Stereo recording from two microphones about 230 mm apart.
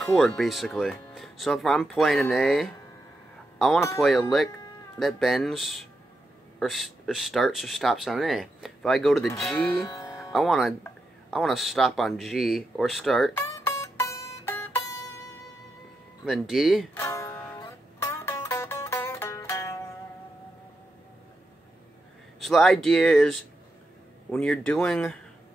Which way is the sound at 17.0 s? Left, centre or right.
Centre.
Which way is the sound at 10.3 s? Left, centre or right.
Centre.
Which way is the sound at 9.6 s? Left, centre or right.
Centre.